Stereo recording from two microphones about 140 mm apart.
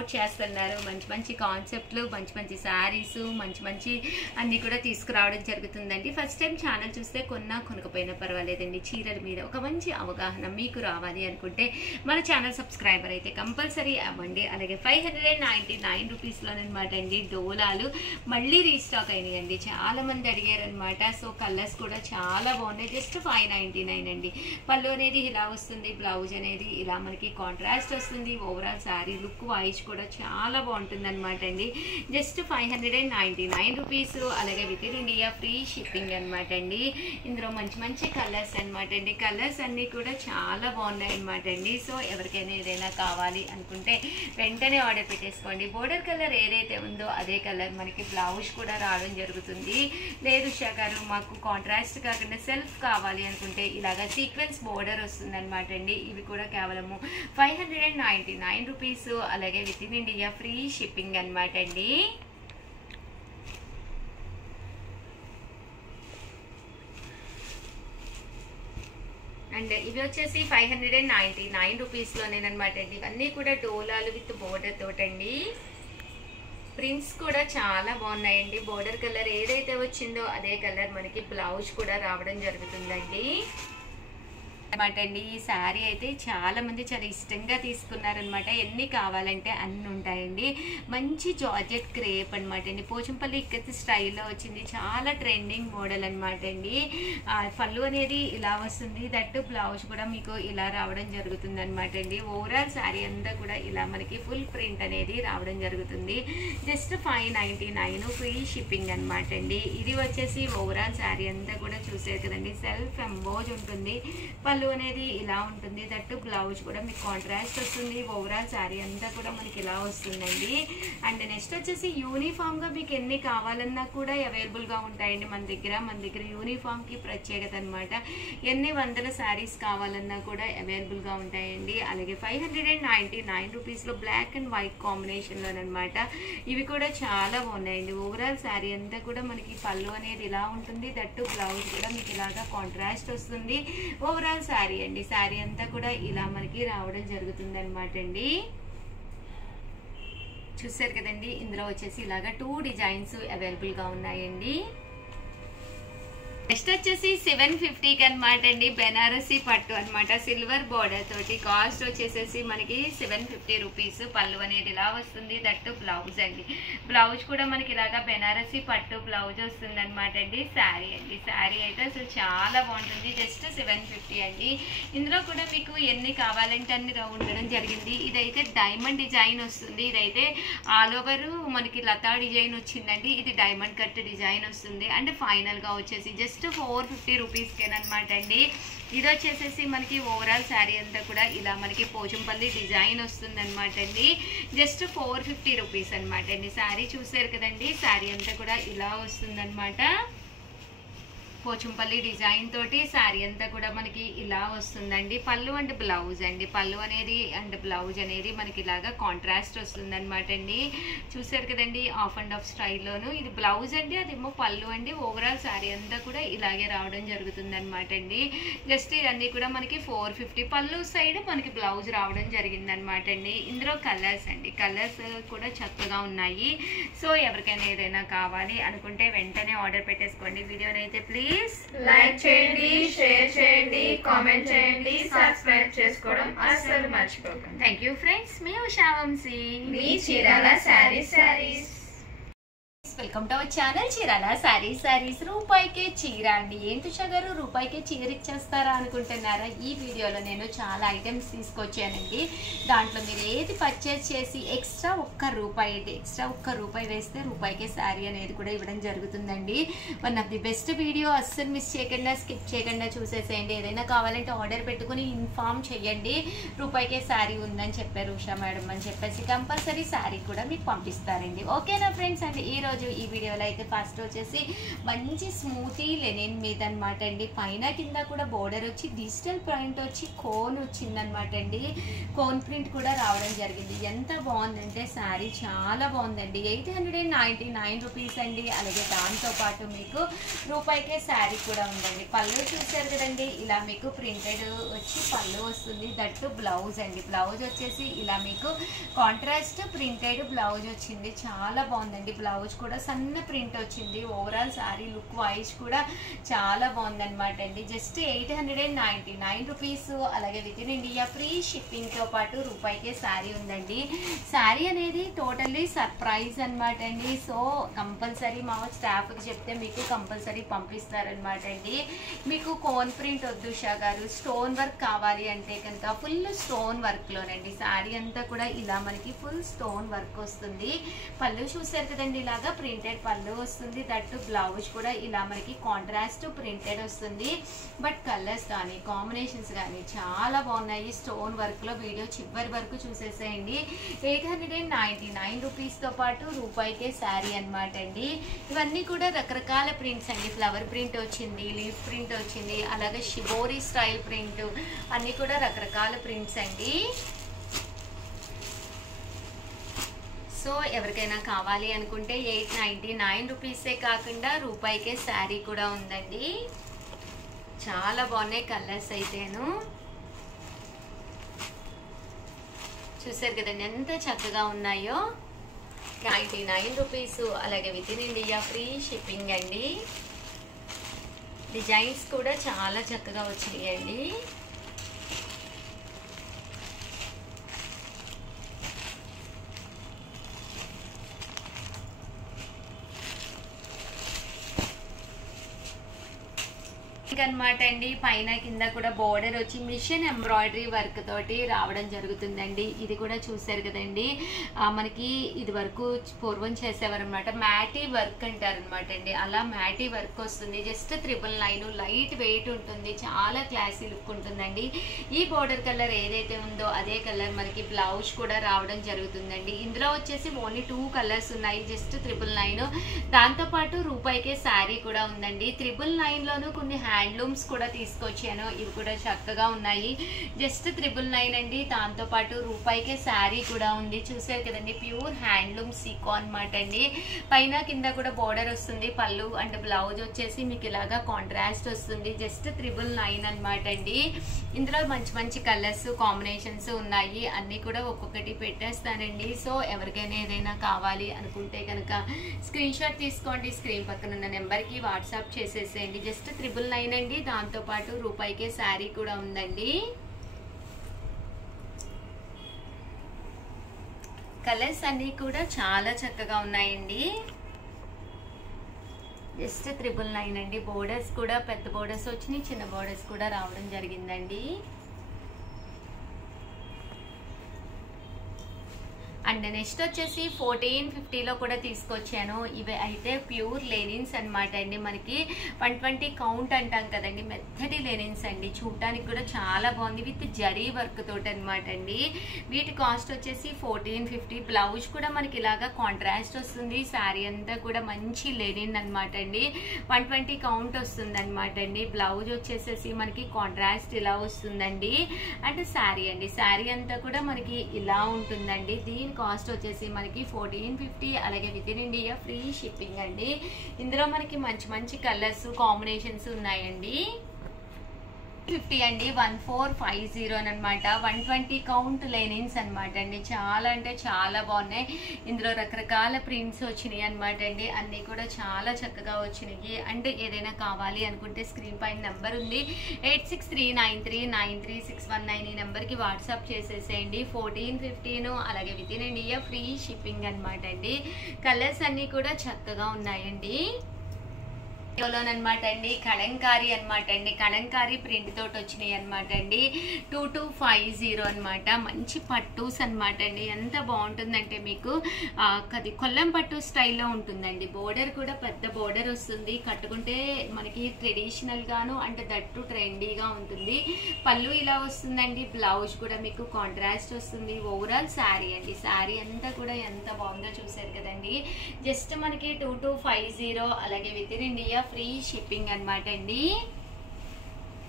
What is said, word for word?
చేస్తున్నారు. మంచి మంచి కాన్సెప్ట్లు, మంచి మంచి శారీస్, మంచి మంచి అన్ని కూడా తీసుకురావడం జరుగుతుందండి. ఫస్ట్ టైం ఛానల్ చూస్తే కొన్నా కొనకపోయినా పర్వాలేదండి, చీరల మీద ఒక మంచి అవగాహన మీకు రావాలి అనుకుంటే మన ఛానల్ సబ్స్క్రైబర్ అయితే కంపల్సరీ అవ్వండి. అలాగే five hundred and ninety nine రూపీస్లో అనమాట అండి డోలాలు మళ్ళీ రీస్టాక్ అయినాయండి. చాలా మంది అడిగారు అనమాట. సో కలర్స్ కూడా చాలా బాగున్నాయి. జస్ట్ ఫైవ్ నైన్టీ నైన్ అండి. పళ్ళు అనేది ఇలా వస్తుంది, బ్లౌజ్ అనేది ఇలా మనకి కాంట్రాస్ట్ వస్తుంది. ఓవరాల్ శారీ లుక్ వైజ్ కూడా చాలా బాగుంటుంది అనమాట అండి. Just five hundred and ninety nine rupees. అలాగే with in India free shipping అనమాట అండి. ఇందులో మంచి మంచి కలర్స్ అనమాట అండి. కలర్స్ అన్నీ కూడా చాలా బాగున్నాయి అనమాట అండి. సో ఎవరికైనా ఏదైనా కావాలి అనుకుంటే వెంటనే ఆర్డర్ పెట్టేసుకోండి. బోర్డర్ కలర్ ఏదైతే ఉందో అదే కలర్ మనకి బ్లౌజ్ కూడా రావడం జరుగుతుంది. లేదు ఉషా గారు మాకు కాంట్రాస్ట్ కాకుండా సెల్ఫ్ కావాలి అనుకుంటే ఇలాగా సీక్వెన్స్ బోర్డర్ వస్తుంది అనమాట అండి. ఇవి కూడా కేవలము five hundred and ninety nine rupees. అలాగే with in India free shipping అనమాట అండి. అండ్ ఇవి వచ్చేసి five hundred and ninety nine రూపీస్లోనేనమాట అండి. ఇవన్నీ కూడా డోలాలు విత్ బోర్డర్ తోటండి. ప్రింట్స్ కూడా చాలా బాగున్నాయండి. బోర్డర్ కలర్ ఏదైతే వచ్చిందో అదే కలర్ మనకి బ్లౌజ్ కూడా రావడం జరుగుతుందండి అనమాట అండి. ఈ శారీ అయితే చాలా మంది చాలా ఇష్టంగా తీసుకున్నారనమాట. ఎన్ని కావాలంటే అన్ని ఉంటాయండి. మంచి జార్జెట్ క్రేప్ అనమాట అండి. పోచంపల్లి ఇక్కత్ స్టైల్లో వచ్చింది. చాలా ట్రెండింగ్ మోడల్ అనమాట అండి. పళ్ళు అనేది ఇలా వస్తుంది. దట్టు బ్లౌజ్ కూడా మీకు ఇలా రావడం జరుగుతుంది అనమాట అండి. ఓవరాల్ శారీ అంతా కూడా ఇలా మనకి ఫుల్ ప్రింట్ అనేది రావడం జరుగుతుంది. Just five ninety nine free shipping అనమాట అండి. ఇది వచ్చేసి ఓవరాల్ శారీ అంతా కూడా చూసేది కదండి. సెల్ఫ్ ఎంబోజ్ ఉంటుంది. పళ్ళు అనేది ఇలా ఉంటుంది. దట్టు బ్లౌజ్ కూడా మీకు కాంట్రాస్ట్ వస్తుంది. ఓవరాల్ శారీ అంతా కూడా మనకి ఇలా వస్తుందండి. అండ్ నెక్స్ట్ వచ్చేసి యూనిఫామ్ గా మీకు ఎన్ని కావాలన్నా కూడా అవైలబుల్ గా ఉంటాయండి మన దగ్గర. మన దగ్గర యూనిఫామ్ కి ప్రత్యేకత అనమాట. ఎన్ని వందల శారీస్ కావాలన్నా కూడా అవైలబుల్ గా ఉంటాయండి. అలాగే five hundred and ninety nine rupees లో బ్లాక్ అండ్ వైట్ కాంబినేషన్ లోనమాట. ఇవి కూడా చాలా బాగున్నాయండి. ఓవరాల్ శారీ అంతా కూడా మనకి పళ్ళు అనేది ఇలా ఉంటుంది. దట్టు బ్లౌజ్ కూడా మీకు ఇలాగా కాంట్రాస్ట్ వస్తుంది. ఓవరాల్ శారీ అండి. శారీ అంతా కూడా ఇలా మనకి రావడం జరుగుతుంది అనమాట అండి. చూసారు కదండి. ఇందులో వచ్చేసి ఇలాగా టూ డిజైన్స్ అవైలబుల్ గా ఉన్నాయండి. నెక్స్ట్ వచ్చేసి సెవెన్ ఫిఫ్టీకి అనమాట అండి, బెనారసీ పట్టు అనమాట, సిల్వర్ బార్డర్ తోటి. కాస్ట్ వచ్చేసేసి మనకి సెవెన్ ఫిఫ్టీ రూపీస్. పళ్ళు అనేది ఇలా వస్తుంది, దట్టు బ్లౌజ్ అండి. బ్లౌజ్ కూడా మనకి ఇలాగా బెనారసీ పట్టు బ్లౌజ్ వస్తుంది అనమాట అండి. శారీ అండి, శారీ అయితే అసలు చాలా బాగుంటుంది. జస్ట్ సెవెన్ ఫిఫ్టీ అండి. ఇందులో కూడా మీకు ఎన్ని కావాలంటే అన్ని ఉండడం జరిగింది. ఇదైతే డైమండ్ డిజైన్ వస్తుంది. ఇదైతే ఆల్ ఓవర్ మనకి లతా డిజైన్ వచ్చిందండి. ఇది డైమండ్ కట్ డిజైన్ వస్తుంది. అండ్ ఫైనల్గా వచ్చేసి జస్ట్ ఫోర్ ఫిఫ్టీ రూపీస్కేనమాట అండి. ఇది వచ్చేసేసి మనకి ఓవరాల్ శారీ అంతా కూడా ఇలా మనకి పోచంపల్లి డిజైన్ వస్తుంది అనమాట అండి. జస్ట్ ఫోర్ ఫిఫ్టీ రూపీస్ అనమాట అండి. శారీ చూసారు కదండి, శారీ అంతా కూడా ఇలా వస్తుంది అనమాట. పోచంపల్లి డిజైన్ తోటి శారీ అంతా కూడా మనకి ఇలా వస్తుందండి. పళ్ళు అండ్ బ్లౌజ్ అండి, పళ్ళు అనేది అండ్ బ్లౌజ్ అనేది మనకి ఇలాగా కాంట్రాస్ట్ వస్తుంది అనమాట అండి. చూసారు కదండి, ఆఫ్ అండ్ ఆఫ్ స్టైల్లోను. ఇది బ్లౌజ్ అండి, అదేమో పళ్ళు అండి. ఓవరాల్ శారీ అంతా కూడా ఇలాగే రావడం జరుగుతుంది అనమాట అండి. జస్ట్ ఇవన్నీ కూడా మనకి ఫోర్ ఫిఫ్టీ. పళ్ళు సైడ్ మనకి బ్లౌజ్ రావడం జరిగింది అనమాట అండి. ఇందులో కలర్స్ అండి, కలర్స్ కూడా చక్కగా ఉన్నాయి. సో ఎవరికైనా ఏదైనా కావాలి అనుకుంటే వెంటనే ఆర్డర్ పెట్టేసుకోండి. వీడియోని అయితే ప్లీజ్ లైక్ చేయండి, షేర్ చేయండి, కామెంట్ చేయండి, సబ్స్క్రైబ్ చేసుకోవడం అస్సలు మర్చిపోకండి. Thank you friends, me Usha Vamsi, me Chirala saris saris. Welcome to our channel Chirala saris saris. రూపాయికే చీర అండి. ఏంటి ఉషా గారు రూపాయికే చీర ఇచ్చేస్తారా అనుకుంటున్నారా? ఈ వీడియోలో నేను చాలా ఐటమ్స్ తీసుకొచ్చానండి. దాంట్లో మీరు ఏది పర్చేస్ చేసి ఎక్స్ట్రా ఒక్క రూపాయి ఎక్స్ట్రా ఒక్క రూపాయి వేస్తే రూపాయికే శారీ అనేది కూడా ఇవ్వడం జరుగుతుందండి. One of the best video, అస్సలు మిస్ చేయకుండా స్కిప్ చేయకుండా చూసేసేయండి. ఏదైనా కావాలంటే ఆర్డర్ పెట్టుకుని ఇన్ఫార్మ్ చేయండి. రూపాయికే శారీ ఉందని చెప్పారు ఉషా మేడం అని చెప్పేసి కంపల్సరీ శారీ కూడా మీకు పంపిస్తారండి. ఓకేనా ఫ్రెండ్స్? అండి ఈరోజు ఈ వీడియోలో అయితే ఫస్ట్ వచ్చేసి మంచి స్మూతీ లెనిన్ మీద అనమాట అండి. పైన కింద కూడా బోర్డర్ వచ్చి డిజిటల్ ప్రింట్ వచ్చి కోన్ వచ్చిందనమాట అండి. కోన్ ప్రింట్ కూడా రావడం జరిగింది. ఎంత బాగుందంటే శారీ చాలా బాగుందండి. Eight hundred and ninety nine rupees అండి. అలాగే దాంతోపాటు మీకు రూపాయికే శారీ కూడా ఉందండి. పళ్ళు చూసారు కదండి, ఇలా మీకు ప్రింటెడ్ వచ్చి పళ్ళు వస్తుంది. దట్టు బ్లౌజ్ అండి. బ్లౌజ్ వచ్చేసి ఇలా మీకు కాంట్రాస్ట్ ప్రింటెడ్ బ్లౌజ్ వచ్చింది. చాలా బాగుందండి. బ్లౌజ్ కూడా సన్న ప్రింట్ వచ్చింది. ఓవరాల్ శారీ లుక్ వైజ్ కూడా చాలా బాగుందన్నమాట అండి. Just eight hundred and ninety nine rupees. అలాగే విత్ ఇన్ ఇండియా ఫ్రీ షిప్పింగ్తో పాటు రూపాయికే శారీ ఉందండి. శారీ అనేది టోటల్లీ సర్ప్రైజ్ అనమాట అండి. సో కంపల్సరీ మా స్టాఫ్కి చెప్తే మీకు కంపల్సరీ పంపిస్తారనమాట అండి. మీకు కోన్ ప్రింట్ వద్దు ఉషా గారు, స్టోన్ వర్క్ కావాలి అంటే కనుక ఫుల్ స్టోన్ వర్క్లోనండి. శారీ అంతా కూడా ఇలా మనకి ఫుల్ స్టోన్ వర్క్ వస్తుంది. పళ్ళు చూసారు కదండి, ఇలాగా ప్రింటెడ్ పళ్ళు వస్తుంది. దట్టు బ్లౌజ్ కూడా ఇలా మనకి కాంట్రాస్ట్ ప్రింటెడ్ వస్తుంది. బట్ కలర్స్ కానీ కాంబినేషన్స్ కానీ చాలా బాగున్నాయి. స్టోన్ వర్క్లో వీడియో చివరి వరకు చూసేసేయండి. Eight hundred and ninety nine రూపీస్తో పాటు రూపాయికే శారీ అనమాట అండి. ఇవన్నీ కూడా రకరకాల ప్రింట్స్ అండి. ఫ్లవర్ ప్రింట్ వచ్చింది, లీఫ్ ప్రింట్ వచ్చింది, అలాగే షిబోరి స్టైల్ ప్రింట్, అన్నీ కూడా రకరకాల ప్రింట్స్ అండి. సో ఎవరికైనా కావాలి అనుకుంటే ఎయిట్ నైంటీ నైన్ రూపీసే కాకుండా రూపాయికే శారీ కూడా ఉందండి. చాలా బాగున్నాయి కలర్స్ అయితేను. చూసారు కదండి ఎంత చక్కగా ఉన్నాయో. Ninety nine rupees. అలాగే with in India free shipping అండి. డిజైన్స్ కూడా చాలా చక్కగా వచ్చినాయండి. అనమాట అండి. పైన కింద కూడా బోర్డర్ వచ్చి మిషన్ ఎంబ్రాయిడరీ వర్క్ తోటి రావడం జరుగుతుందండి. ఇది కూడా చూసారు కదండి, మనకి ఇది వరకు పూర్వం చేసేవారు అనమాట. మ్యాటీ వర్క్ అంటారు అనమాట అండి. అలా మ్యాటీ వర్క్ వస్తుంది. Just triple nine, light weight ఉంటుంది, చాలా క్లాసీ లుక్ ఉంటుందండి. ఈ బోర్డర్ కలర్ ఏదైతే ఉందో అదే కలర్ మనకి బ్లౌజ్ కూడా రావడం జరుగుతుందండి. ఇందులో వచ్చేసి ఓన్లీ టూ కలర్స్ ఉన్నాయి. Just triple nine. దాంతోపాటు రూపాయికే శారీ కూడా ఉందండి. త్రిబుల్ నైన్లోనూ కొన్ని హ్యాండ్లూమ్స్ కూడా తీసుకొచ్చాను. ఇవి కూడా చక్కగా ఉన్నాయి. జస్ట్ త్రిబుల్ నైన్ అండి. దాంతోపాటు రూపాయికే శారీ కూడా ఉంది. చూసారు కదండి, ప్యూర్ హ్యాండ్లూమ్ సీకో అనమాట అండి. పైన కింద కూడా బోర్డర్ వస్తుంది. పళ్ళు అండ్ బ్లౌజ్ వచ్చేసి మీకు ఇలాగా కాంట్రాస్ట్ వస్తుంది. జస్ట్ త్రిబుల్ నైన్ అనమాట అండి. ఇందులో మంచి మంచి కలర్స్ కాంబినేషన్స్ ఉన్నాయి. అన్ని కూడా ఒక్కొక్కటి పెట్టేస్తానండి. సో ఎవరికైనా ఏదైనా కావాలి అనుకుంటే కనుక స్క్రీన్ షాట్ తీసుకోండి. స్క్రీన్ పక్కన ఉన్న నెంబర్కి వాట్సాప్ చేసేసేయండి. జస్ట్ త్రిబుల్ నైన్ అండి. దాంతోపాటు రూపాయికే శారీ కూడా ఉందండి. కలర్స్ అన్నీ కూడా చాలా చక్కగా ఉన్నాయండి. జస్ట్ త్రిబుల్ నైన్ అండి. బోర్డర్స్ కూడా పెద్ద బోర్డర్స్ వచ్చినాయి, చిన్న బోర్డర్స్ కూడా రావడం జరిగిందండి. అండ్ నెక్స్ట్ వచ్చేసి ఫోర్టీన్ ఫిఫ్టీలో కూడా తీసుకొచ్చాను. ఇవి అయితే ప్యూర్ లెనిన్స్ అనమాట అండి. మనకి వన్ ట్వంటీ కౌంట్ అంటాం కదండి, మెత్తటి లెనిన్స్ అండి. చూడటానికి కూడా చాలా బాగుంది విత్ జరీ వర్క్ తోటి అనమాట అండి. వీటి కాస్ట్ వచ్చేసి ఫోర్టీన్ ఫిఫ్టీ. బ్లౌజ్ కూడా మనకి ఇలాగా కాంట్రాస్ట్ వస్తుంది. శారీ అంతా కూడా మంచి లెనిన్ అనమాట అండి. వన్ ట్వంటీ కౌంట్ వస్తుంది అనమాట అండి. బ్లౌజ్ వచ్చేసేసి మనకి కాంట్రాస్ట్ ఇలా వస్తుందండి. అంటే శారీ అండి, శారీ అంతా కూడా మనకి ఇలా ఉంటుందండి. దీని కాస్ట్ వచ్చేసి మనకి ఫోర్టీన్ ఫిఫ్టీ. అలాగే with in India free shipping అండి. ఇందులో మనకి మంచి మంచి కలర్స్ కాంబినేషన్స్ ఉన్నాయండి. ఫిఫ్టీ అండి. వన్ ఫోర్ ఫైవ్ జీరో అనమాట. వన్ ట్వంటీ కౌంట్ లెనిన్స్ అనమాట అండి. చాలా అంటే చాలా బాగున్నాయి. ఇందులో రకరకాల ప్రింట్స్ వచ్చినాయి అనమాట అండి. అన్నీ కూడా చాలా చక్కగా వచ్చినాయి. అండ్ ఏదైనా కావాలి అనుకుంటే స్క్రీన్ పైన నెంబర్ ఉంది, eight six three nine three nine three six one nine. ఈ నెంబర్కి వాట్సాప్ చేసేసేయండి. ఫోర్టీన్ ఫిఫ్టీను. అలాగే with in India free shipping అనమాట అండి. కలర్స్ అన్నీ కూడా చక్కగా ఉన్నాయండి. అనమాట అండి. కలంకారీ అనమాట అండి. కలంకారీ ప్రింట్ తోటి వచ్చినాయి అనమాట అండి. టూ టూ ఫైవ్ జీరో అనమాట. మంచి పట్టూస్ అనమాట అండి. ఎంత బాగుంటుందంటే మీకు అది కొల్లం పట్టు స్టైల్లో ఉంటుందండి. బోర్డర్ కూడా పెద్ద బోర్డర్ వస్తుంది. కట్టుకుంటే మనకి ట్రెడిషనల్ గాను అంటే దట్టు ట్రెండీగా ఉంటుంది. పళ్ళు ఇలా వస్తుందండి. బ్లౌజ్ కూడా మీకు కాంట్రాస్ట్ వస్తుంది. ఓవరాల్ శారీ అండి. శారీ అంతా కూడా ఎంత బాగుందో చూసారు కదండి. జస్ట్ మనకి టూ టూ ఫైవ్ జీరో. అలాగే with in India free shipping అనమాట అండి.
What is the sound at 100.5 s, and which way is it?
A woman's voice, centre (ahead or behind).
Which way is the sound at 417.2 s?
5° left (ahead or behind).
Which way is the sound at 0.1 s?
15° left (ahead or behind).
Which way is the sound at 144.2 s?
10° left (ahead or behind).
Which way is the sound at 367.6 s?
5° left (ahead or behind).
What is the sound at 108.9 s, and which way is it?
A woman's voice, centre (ahead or behind).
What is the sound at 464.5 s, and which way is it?
A woman's voice, centre (ahead or behind).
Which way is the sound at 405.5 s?
Centre (ahead or behind).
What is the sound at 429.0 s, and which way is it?
A woman's voice, 10° left (ahead or behind).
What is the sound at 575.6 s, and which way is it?
A woman's voice, 15° left (ahead or behind).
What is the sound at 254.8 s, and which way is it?
A woman's voice, 5° right (ahead or behind).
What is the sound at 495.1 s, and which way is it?
A woman's voice, centre (ahead or behind).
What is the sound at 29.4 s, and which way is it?
A woman's voice, 15° left (ahead or behind).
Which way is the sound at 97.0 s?
10° left (ahead or behind).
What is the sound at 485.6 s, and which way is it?
A woman's voice, 5° right (ahead or behind).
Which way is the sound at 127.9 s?
Centre (ahead or behind).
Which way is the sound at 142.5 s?
30° left (ahead or behind).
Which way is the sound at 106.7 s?
Centre (ahead or behind).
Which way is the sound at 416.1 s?
15° left (ahead or behind).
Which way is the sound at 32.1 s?
5° right (ahead or behind).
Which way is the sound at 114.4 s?
15° left (ahead or behind).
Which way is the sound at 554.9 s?
Centre (ahead or behind).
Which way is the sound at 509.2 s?
25° left (ahead or behind).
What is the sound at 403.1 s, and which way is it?
A woman's voice, 10° left (ahead or behind).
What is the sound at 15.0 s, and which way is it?
A woman's voice, centre (ahead or behind).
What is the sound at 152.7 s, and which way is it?
A woman's voice, 10° right (ahead or behind).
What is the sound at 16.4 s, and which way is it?
A woman's voice, 10° left (ahead or behind).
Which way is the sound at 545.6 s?
10° left (ahead or behind).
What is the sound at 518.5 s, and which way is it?
A woman's voice, 5° right (ahead or behind).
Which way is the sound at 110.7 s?
Centre (ahead or behind).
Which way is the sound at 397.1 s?
5° left (ahead or behind).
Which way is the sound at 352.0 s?
5° left (ahead or behind).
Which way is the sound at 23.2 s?
30° left (ahead or behind).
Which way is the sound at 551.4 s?
Centre (ahead or behind).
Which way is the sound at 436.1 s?
15° left (ahead or behind).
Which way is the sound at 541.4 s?
Centre (ahead or behind).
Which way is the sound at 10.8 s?
5° right (ahead or behind).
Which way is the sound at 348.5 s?
Centre (ahead or behind).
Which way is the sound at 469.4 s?
10° left (ahead or behind).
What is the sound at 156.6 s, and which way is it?
A woman's voice, 5° left (ahead or behind).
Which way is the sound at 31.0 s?
5° left (ahead or behind).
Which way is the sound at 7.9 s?
Centre (ahead or behind).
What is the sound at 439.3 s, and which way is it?
A woman's voice, 10° left (ahead or behind).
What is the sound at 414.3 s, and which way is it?
A woman's voice, 15° left (ahead or behind).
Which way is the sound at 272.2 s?
5° left (ahead or behind).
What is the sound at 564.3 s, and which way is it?
A woman's voice, 30° left (ahead or behind).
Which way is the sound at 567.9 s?
25° left (ahead or behind).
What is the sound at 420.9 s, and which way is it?
A woman's voice, 5° left (ahead or behind).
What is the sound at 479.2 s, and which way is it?
A woman's voice, centre (ahead or behind).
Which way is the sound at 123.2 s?
10° left (ahead or behind).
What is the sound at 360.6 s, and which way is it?
A woman's voice, 5° left (ahead or behind).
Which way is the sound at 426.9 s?
10° left (ahead or behind).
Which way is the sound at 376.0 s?
10° left (ahead or behind).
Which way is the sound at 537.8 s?
Centre (ahead or behind).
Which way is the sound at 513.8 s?
15° left (ahead or behind).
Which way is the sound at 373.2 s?
Centre (ahead or behind).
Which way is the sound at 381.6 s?
10° left (ahead or behind).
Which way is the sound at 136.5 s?
Centre (ahead or behind).